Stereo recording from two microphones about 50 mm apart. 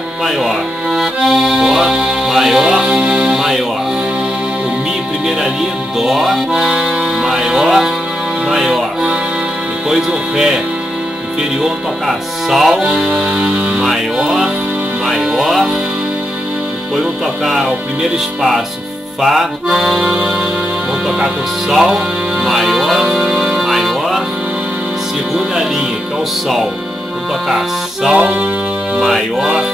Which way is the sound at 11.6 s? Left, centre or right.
Centre.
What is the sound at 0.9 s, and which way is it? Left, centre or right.
Accordion, centre.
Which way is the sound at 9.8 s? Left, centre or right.
Centre.